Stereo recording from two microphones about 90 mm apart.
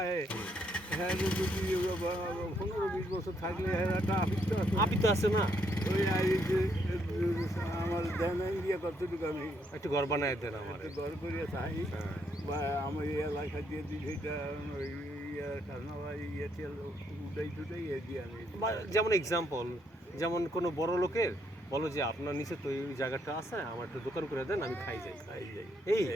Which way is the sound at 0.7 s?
15° left (ahead or behind).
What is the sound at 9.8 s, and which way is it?
Speech, 35° left (ahead or behind).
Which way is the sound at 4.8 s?
35° left (ahead or behind).